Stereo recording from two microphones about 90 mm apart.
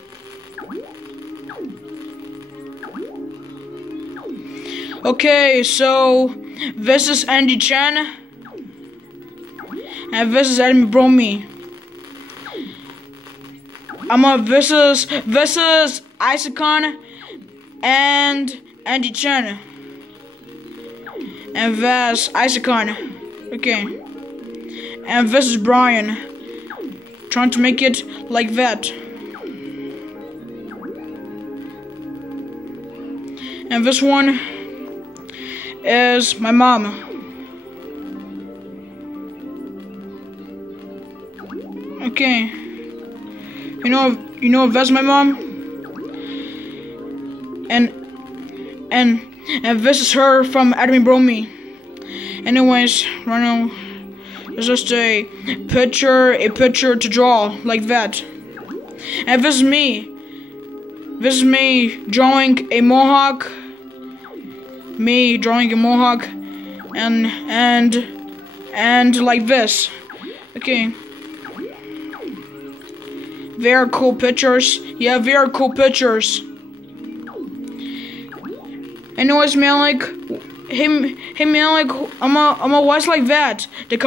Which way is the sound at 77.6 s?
10° right (ahead or behind).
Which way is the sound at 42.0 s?
20° right (ahead or behind).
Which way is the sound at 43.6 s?
30° right (ahead or behind).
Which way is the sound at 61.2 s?
10° right (ahead or behind).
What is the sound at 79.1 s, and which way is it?
Speech, 35° right (ahead or behind).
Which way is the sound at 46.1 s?
25° right (ahead or behind).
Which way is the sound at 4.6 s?
5° right (ahead or behind).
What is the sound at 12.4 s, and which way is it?
Music, 15° right (ahead or behind).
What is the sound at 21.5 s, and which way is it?
Speech, 10° right (ahead or behind).